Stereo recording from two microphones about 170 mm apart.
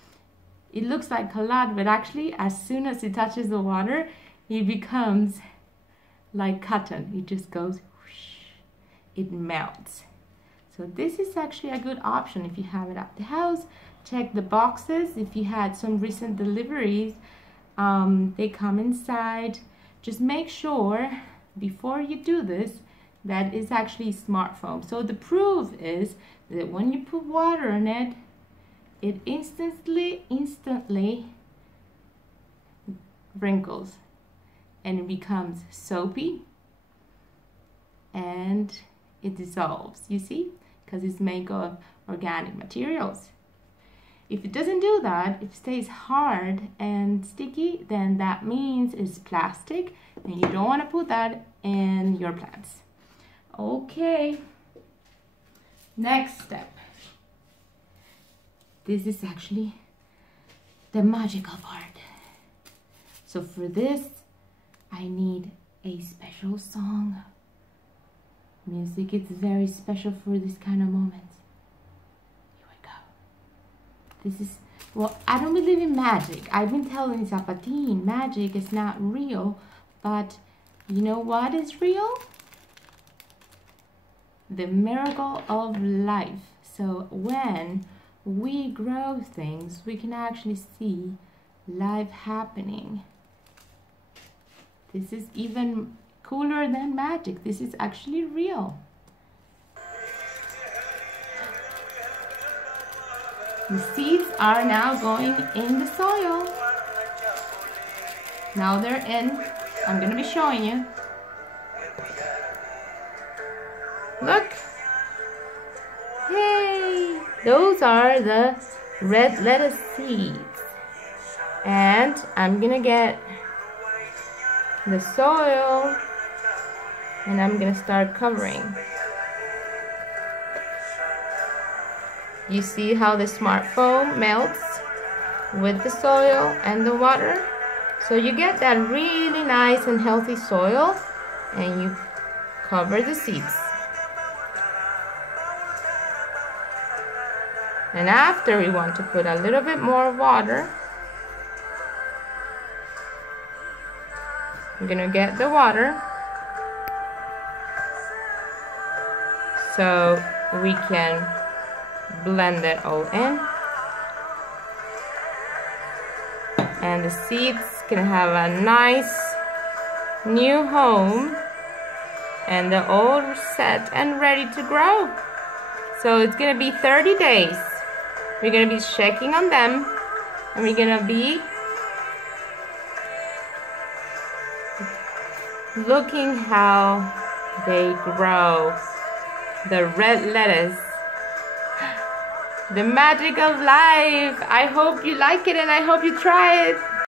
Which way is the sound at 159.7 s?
5° right (ahead or behind).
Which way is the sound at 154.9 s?
10° right (ahead or behind).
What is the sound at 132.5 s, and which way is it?
A woman's voice, 5° left (ahead or behind).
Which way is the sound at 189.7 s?
10° right (ahead or behind).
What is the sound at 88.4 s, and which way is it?
Speech, centre (ahead or behind).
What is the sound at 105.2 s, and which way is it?
Music, 35° right (ahead or behind).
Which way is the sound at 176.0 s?
5° right (ahead or behind).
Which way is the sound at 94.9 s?
Centre (ahead or behind).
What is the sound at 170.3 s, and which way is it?
A woman's voice, 5° right (ahead or behind).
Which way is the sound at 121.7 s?
10° left (ahead or behind).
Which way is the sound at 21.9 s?
5° right (ahead or behind).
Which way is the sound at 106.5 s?
35° right (ahead or behind).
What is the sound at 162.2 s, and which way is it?
A woman's voice, 5° right (ahead or behind).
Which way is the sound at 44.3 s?
5° left (ahead or behind).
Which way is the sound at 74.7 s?
5° right (ahead or behind).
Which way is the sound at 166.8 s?
5° right (ahead or behind).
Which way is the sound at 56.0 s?
20° right (ahead or behind).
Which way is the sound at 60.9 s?
Centre (ahead or behind).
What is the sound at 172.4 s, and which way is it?
A woman's voice, 10° right (ahead or behind).